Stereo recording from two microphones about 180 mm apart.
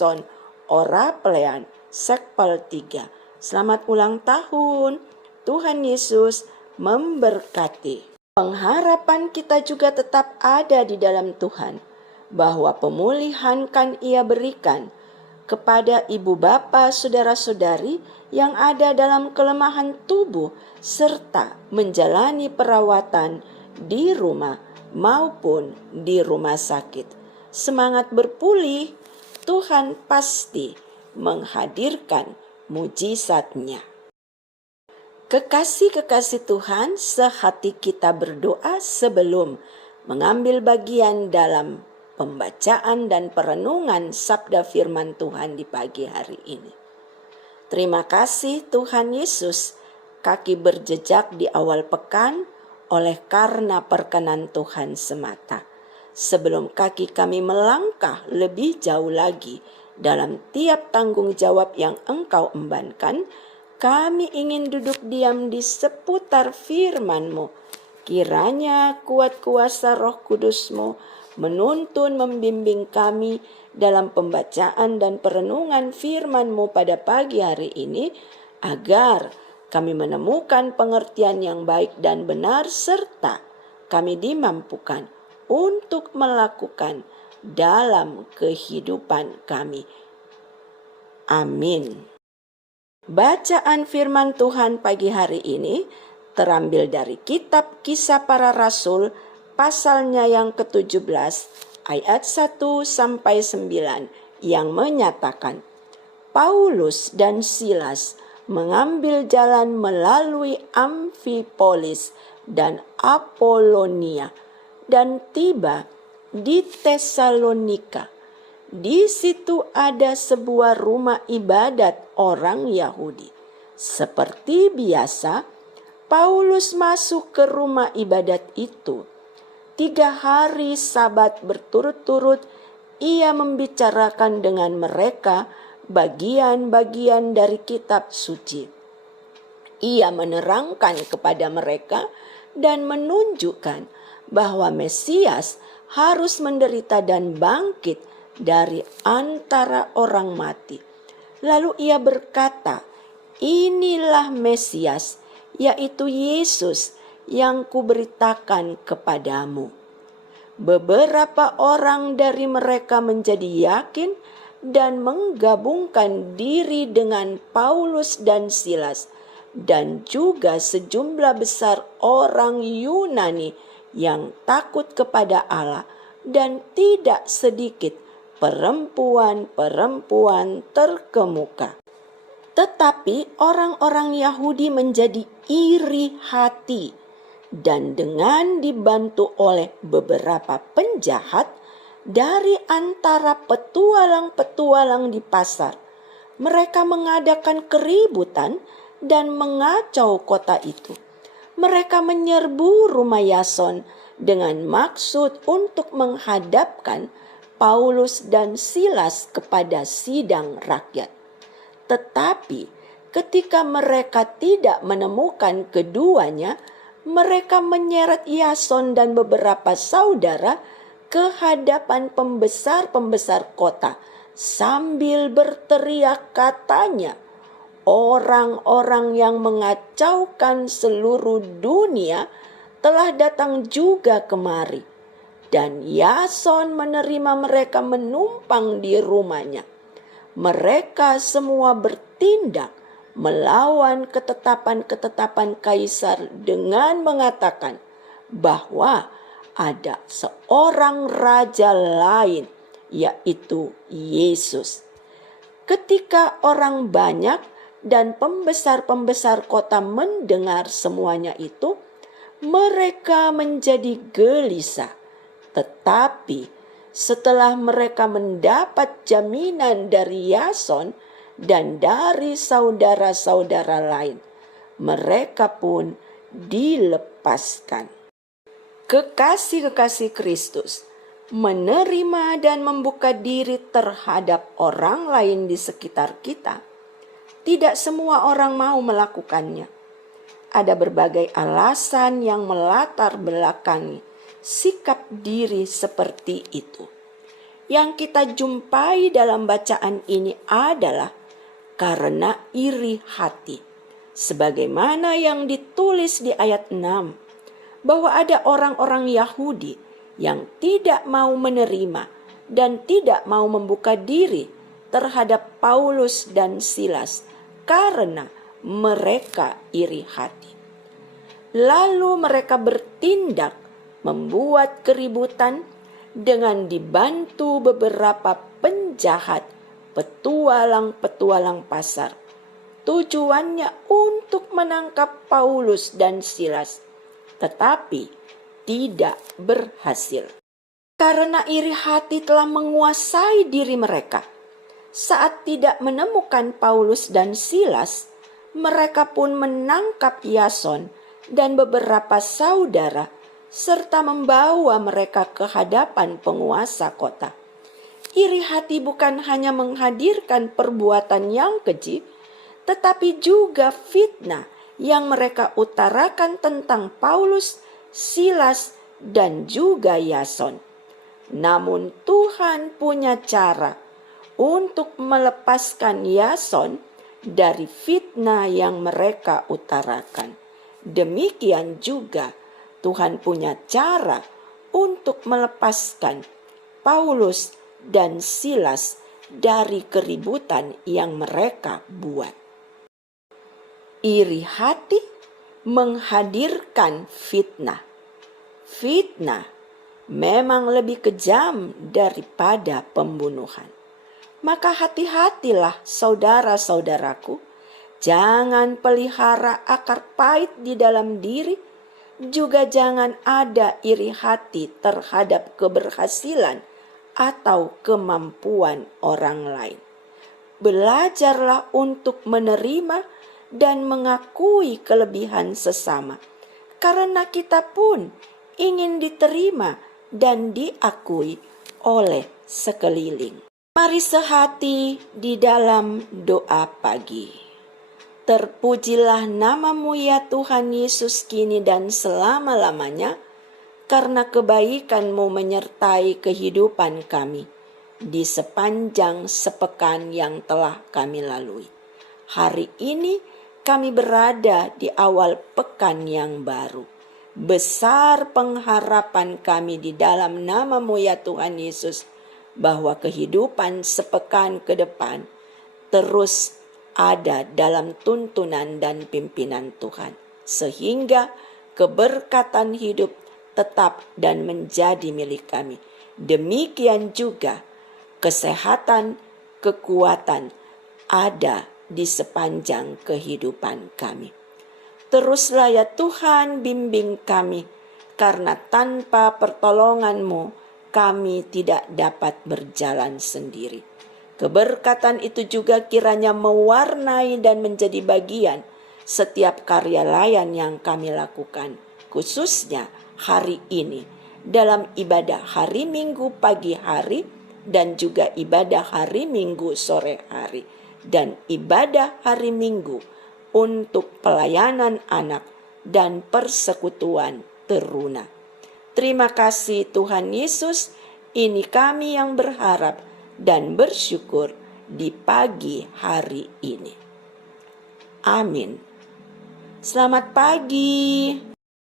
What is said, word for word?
ton ora pelean sekpel tiga. Selamat ulang tahun. Tuhan Yesus memberkati. Pengharapan kita juga tetap ada di dalam Tuhan, bahwa pemulihan kan Ia berikan kepada ibu bapa saudara-saudari yang ada dalam kelemahan tubuh serta menjalani perawatan di rumah maupun di rumah sakit. Semangat berpulih, Tuhan pasti menghadirkan mujizat-Nya. Kekasih-kekasih Tuhan, sehati kita berdoa sebelum mengambil bagian dalam pembacaan dan perenungan sabda firman Tuhan di pagi hari ini. Terima kasih Tuhan Yesus, kaki berjejak di awal pekan oleh karena perkenan Tuhan semata. Sebelum kaki kami melangkah lebih jauh lagi dalam tiap tanggung jawab yang Engkau embankan, kami ingin duduk diam di seputar firman-Mu. Kiranya kuat kuasa Roh Kudus-Mu menuntun membimbing kami dalam pembacaan dan perenungan firman-Mu pada pagi hari ini, agar kami menemukan pengertian yang baik dan benar, serta kami dimampukan untuk melakukan dalam kehidupan kami. Amin. Bacaan firman Tuhan pagi hari ini terambil dari kitab Kisah Para Rasul pasalnya yang ketujuh belas ayat satu sampai sembilan yang menyatakan, Paulus dan Silas mengambil jalan melalui Amfipolis dan Apolonia dan tiba di Tesalonika. Di situ ada sebuah rumah ibadat orang Yahudi. Seperti biasa, Paulus masuk ke rumah ibadat itu. Tiga hari Sabat berturut-turut ia membicarakan dengan mereka bagian-bagian dari kitab suci. Ia menerangkan kepada mereka dan menunjukkan bahwa Mesias harus menderita dan bangkit dari antara orang mati. Lalu ia berkata, inilah Mesias, yaitu Yesus yang kuberitakan kepadamu. Beberapa orang dari mereka menjadi yakin dan menggabungkan diri dengan Paulus dan Silas, dan juga sejumlah besar orang Yunani yang takut kepada Allah, dan tidak sedikit perempuan-perempuan terkemuka. Tetapi orang-orang Yahudi menjadi iri hati, dan dengan dibantu oleh beberapa penjahat dari antara petualang-petualang di pasar, mereka mengadakan keributan dan mengacau kota itu. Mereka menyerbu rumah Yason dengan maksud untuk menghadapkan Paulus dan Silas kepada sidang rakyat. Tetapi ketika mereka tidak menemukan keduanya, mereka menyeret Yason dan beberapa saudara ke hadapan pembesar-pembesar kota sambil berteriak, katanya, orang-orang yang mengacaukan seluruh dunia telah datang juga kemari. Dan Yason menerima mereka menumpang di rumahnya. Mereka semua bertindak melawan ketetapan-ketetapan kaisar dengan mengatakan bahwa ada seorang raja lain, yaitu Yesus. Ketika orang banyak dan pembesar-pembesar kota mendengar semuanya itu, mereka menjadi gelisah. Tetapi setelah mereka mendapat jaminan dari Yason dan dari saudara-saudara lain, mereka pun dilepaskan. Kekasih-kekasih Kristus menerima dan membuka diri terhadap orang lain di sekitar kita. Tidak semua orang mau melakukannya. Ada berbagai alasan yang melatar belakangi sikap diri seperti itu. Yang kita jumpai dalam bacaan ini adalah karena iri hati. Sebagaimana yang ditulis di ayat enam, bahwa ada orang-orang Yahudi yang tidak mau menerima dan tidak mau membuka diri terhadap Paulus dan Silas karena mereka iri hati. Lalu mereka bertindak membuat keributan dengan dibantu beberapa penjahat, petualang-petualang pasar. Tujuannya untuk menangkap Paulus dan Silas, tetapi tidak berhasil. Karena iri hati telah menguasai diri mereka. Saat tidak menemukan Paulus dan Silas, mereka pun menangkap Yason dan beberapa saudara serta membawa mereka ke hadapan penguasa kota. Iri hati bukan hanya menghadirkan perbuatan yang keji, tetapi juga fitnah yang mereka utarakan tentang Paulus, Silas, dan juga Yason. Namun Tuhan punya cara untuk melepaskan Yason dari fitnah yang mereka utarakan. Demikian juga Tuhan punya cara untuk melepaskan Paulus dan Silas dari keributan yang mereka buat. Iri hati menghadirkan fitnah. Fitnah memang lebih kejam daripada pembunuhan. Maka hati-hatilah saudara-saudaraku, jangan pelihara akar pahit di dalam diri, juga jangan ada iri hati terhadap keberhasilan atau kemampuan orang lain. Belajarlah untuk menerima dan mengakui kelebihan sesama, karena kita pun ingin diterima dan diakui oleh sekeliling. Mari sehati di dalam doa pagi. Terpujilah namamu ya Tuhan Yesus kini dan selama-lamanya, karena kebaikan-Mu menyertai kehidupan kami di sepanjang sepekan yang telah kami lalui. Hari ini kami berada di awal pekan yang baru. Besar pengharapan kami di dalam namamu ya Tuhan Yesus, bahwa kehidupan sepekan ke depan terus ada dalam tuntunan dan pimpinan Tuhan. Sehingga keberkatan hidup tetap dan menjadi milik kami. Demikian juga kesehatan, kekuatan ada di sepanjang kehidupan kami. Teruslah ya Tuhan bimbing kami, karena tanpa pertolongan-Mu kami tidak dapat berjalan sendiri. Keberkatan itu juga kiranya mewarnai dan menjadi bagian setiap karya layan yang kami lakukan, khususnya hari ini dalam ibadah hari Minggu pagi hari dan juga ibadah hari Minggu sore hari dan ibadah hari Minggu untuk pelayanan anak dan persekutuan teruna. Terima kasih Tuhan Yesus, ini kami yang berharap dan bersyukur di pagi hari ini. Amin. Selamat pagi.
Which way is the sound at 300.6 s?
30° right (ahead or behind).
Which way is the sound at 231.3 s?
25° right (ahead or behind).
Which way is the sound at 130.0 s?
25° right (ahead or behind).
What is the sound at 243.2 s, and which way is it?
A woman's voice, 25° right (ahead or behind).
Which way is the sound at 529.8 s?
35° right (ahead or behind).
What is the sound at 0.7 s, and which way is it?
Speech, 35° right (ahead or behind).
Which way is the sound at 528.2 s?
35° right (ahead or behind).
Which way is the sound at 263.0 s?
25° right (ahead or behind).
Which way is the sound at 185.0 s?
90° right.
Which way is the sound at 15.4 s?
35° right (ahead or behind).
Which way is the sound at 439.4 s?
35° right (ahead or behind).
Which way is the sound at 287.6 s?
30° right (ahead or behind).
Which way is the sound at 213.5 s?
25° right (ahead or behind).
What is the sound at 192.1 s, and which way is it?
Speech, 90° right.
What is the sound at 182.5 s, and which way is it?
A woman's voice, 90° right.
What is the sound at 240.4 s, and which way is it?
A woman's voice, 25° right (ahead or behind).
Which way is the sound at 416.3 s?
30° right (ahead or behind).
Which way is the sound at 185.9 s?
90° right.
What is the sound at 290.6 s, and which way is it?
A woman's voice, 30° right (ahead or behind).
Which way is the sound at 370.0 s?
30° right (ahead or behind).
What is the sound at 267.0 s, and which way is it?
A woman's voice, 30° right (ahead or behind).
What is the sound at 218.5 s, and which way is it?
A woman's voice, 25° right (ahead or behind).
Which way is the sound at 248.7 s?
25° right (ahead or behind).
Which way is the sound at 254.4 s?
25° right (ahead or behind).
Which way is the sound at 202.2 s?
25° right (ahead or behind).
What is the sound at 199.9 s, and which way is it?
A woman's voice, 30° right (ahead or behind).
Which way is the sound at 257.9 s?
25° right (ahead or behind).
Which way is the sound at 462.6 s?
35° right (ahead or behind).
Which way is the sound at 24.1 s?
30° right (ahead or behind).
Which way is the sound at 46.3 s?
35° right (ahead or behind).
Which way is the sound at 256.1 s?
25° right (ahead or behind).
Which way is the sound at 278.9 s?
35° right (ahead or behind).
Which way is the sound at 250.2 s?
30° right (ahead or behind).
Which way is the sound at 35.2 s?
35° right (ahead or behind).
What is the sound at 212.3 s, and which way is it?
Speech, 90° right.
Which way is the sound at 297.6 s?
30° right (ahead or behind).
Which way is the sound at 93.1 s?
30° right (ahead or behind).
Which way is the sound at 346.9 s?
30° right (ahead or behind).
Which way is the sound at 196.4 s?
90° right.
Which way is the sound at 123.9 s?
30° right (ahead or behind).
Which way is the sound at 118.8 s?
30° right (ahead or behind).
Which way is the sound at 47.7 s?
35° right (ahead or behind).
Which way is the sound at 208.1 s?
25° right (ahead or behind).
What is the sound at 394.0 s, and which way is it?
A woman's voice, 30° right (ahead or behind).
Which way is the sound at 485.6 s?
35° right (ahead or behind).